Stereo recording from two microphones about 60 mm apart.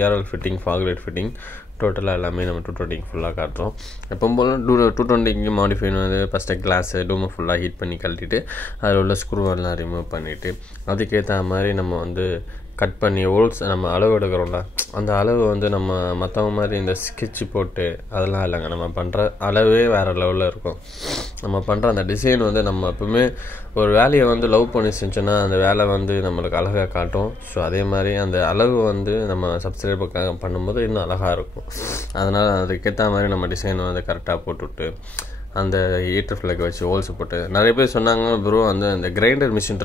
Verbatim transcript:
ARL fitting, fog light fitting, டோட்டலாக எல்லாமே நம்ம டூ டுவெண்ட்டிக்கு ஃபுல்லாக காட்டுறோம். எப்போ போல டூ டூ டுவெண்ட்டிக்கு மாடிஃபை வந்து ஃபஸ்ட்டு கிளாஸு டூமை ஃபுல்லாக ஹீட் பண்ணி கழட்டிட்டு அதில் உள்ள ஸ்க்ரூவெல்லாம் ரிமூவ் பண்ணிவிட்டு அதுக்கேற்ற மாதிரி நம்ம வந்து கட் பண்ணி ஹோல்ஸ் நம்ம அளவு எடுக்கிறோம்ல, அந்த அளவு வந்து நம்ம மற்றவங்க மாதிரி இந்த ஸ்கெட்சு போட்டு அதெல்லாம் இல்லைங்க. நம்ம பண்ணுற அளவே வேறு லெவலில் இருக்கும். நம்ம பண்ணுற அந்த டிசைன் வந்து நம்ம எப்பவுமே ஒரு வேலையை வந்து லவ் பண்ணி செஞ்சோன்னா அந்த வேலை வந்து நம்மளுக்கு அழகாக காட்டும். ஸோ அதே மாதிரி அந்த அளவு வந்து நம்ம சப்ஸ்கிரைபுக்காக பண்ணும்போது இன்னும் அழகாக இருக்கும். அதனால் அதுக்கேற்ற மாதிரி நம்ம டிசைன் வந்து கரெக்டாக போட்டுவிட்டு அந்த ஹீட்டர் ஃப்ளக் வச்சு ஹோல்ஸ் போட்டு நிறைய பேர் சொன்னாங்க ப்ரோ அந்த இந்த கிரைண்டர் மிஷின்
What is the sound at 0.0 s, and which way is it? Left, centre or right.
Speech, left.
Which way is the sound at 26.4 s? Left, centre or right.
Left.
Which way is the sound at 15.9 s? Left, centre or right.
Left.